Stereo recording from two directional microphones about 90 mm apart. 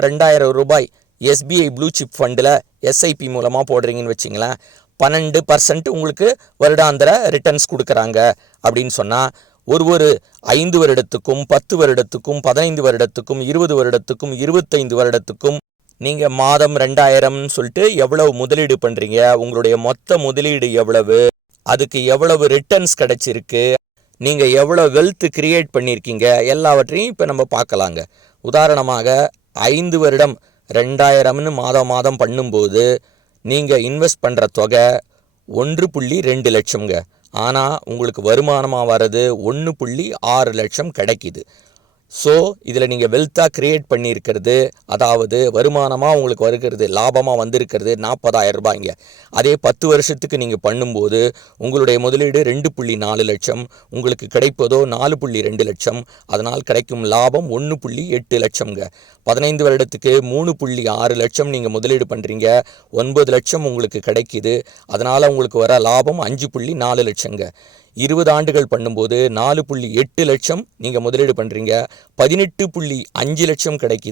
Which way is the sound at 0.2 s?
35° right (ahead or behind).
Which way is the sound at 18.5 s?
30° right (ahead or behind).